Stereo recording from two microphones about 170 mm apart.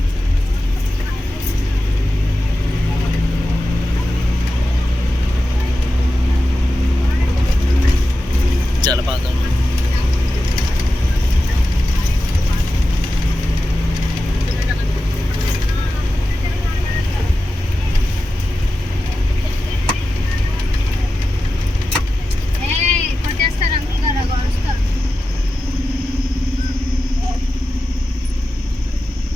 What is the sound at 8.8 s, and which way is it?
Vehicle, 25° right (ahead or behind).